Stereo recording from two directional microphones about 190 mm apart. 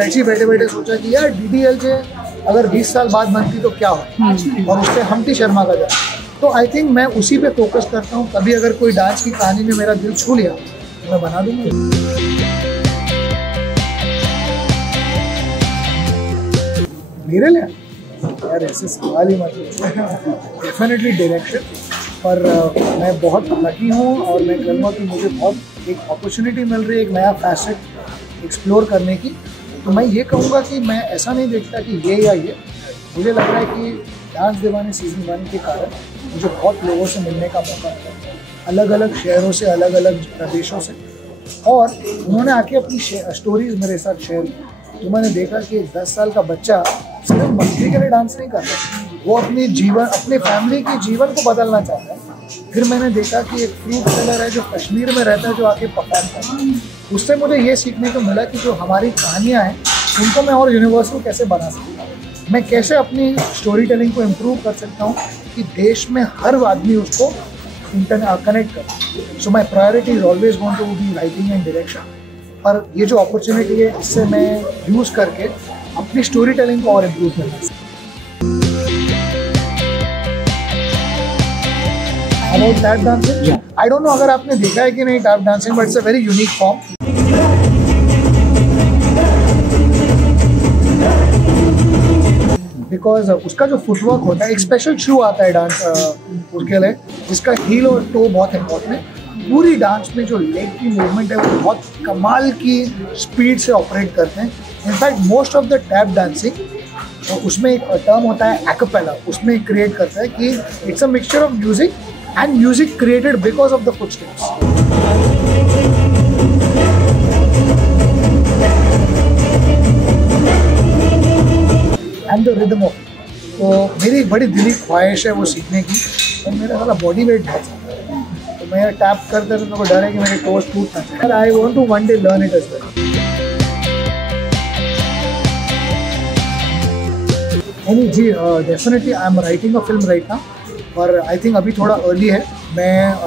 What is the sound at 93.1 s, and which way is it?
Speech, 5° left (ahead or behind).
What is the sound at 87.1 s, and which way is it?
Music, 40° left (ahead or behind).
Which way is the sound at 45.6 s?
5° left (ahead or behind).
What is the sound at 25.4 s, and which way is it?
Speech, centre (ahead or behind).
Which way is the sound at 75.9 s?
Centre (ahead or behind).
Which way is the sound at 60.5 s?
5° left (ahead or behind).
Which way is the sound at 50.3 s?
5° left (ahead or behind).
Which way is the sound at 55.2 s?
Centre (ahead or behind).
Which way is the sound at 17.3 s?
5° left (ahead or behind).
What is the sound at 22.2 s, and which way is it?
Speech, 10° left (ahead or behind).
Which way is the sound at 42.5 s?
5° left (ahead or behind).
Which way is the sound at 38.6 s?
Centre (ahead or behind).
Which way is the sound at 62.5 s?
5° left (ahead or behind).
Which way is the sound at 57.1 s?
5° left (ahead or behind).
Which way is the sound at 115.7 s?
35° left (ahead or behind).